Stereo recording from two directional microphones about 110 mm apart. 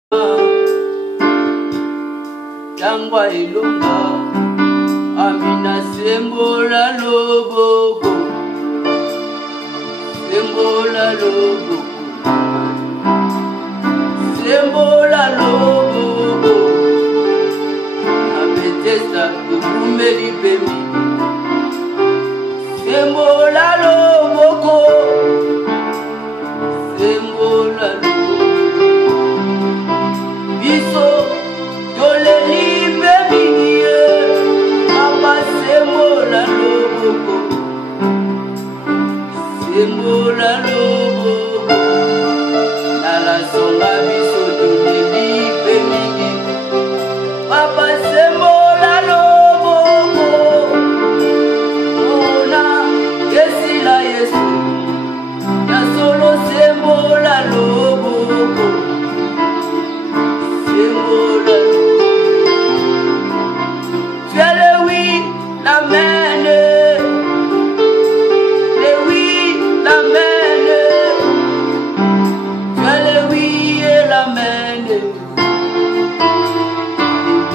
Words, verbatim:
Yangwa ilunga amina sembola loboko sembola loboko sembola loboko abetesa kumeli bemi sembola loboko sembola loboko biso yoleli bemi papa sembola loboko sembola loboko nala songa biso yoleli bemi papa sembola loboko ona esila yesu ya solo sembola loboko sembola tu es le oui la mène le oui la mène tu es le oui et la mène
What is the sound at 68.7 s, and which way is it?
Music, 15° right (ahead or behind).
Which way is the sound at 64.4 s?
15° right (ahead or behind).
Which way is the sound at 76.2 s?
25° left (ahead or behind).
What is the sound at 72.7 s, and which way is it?
Music, 15° right (ahead or behind).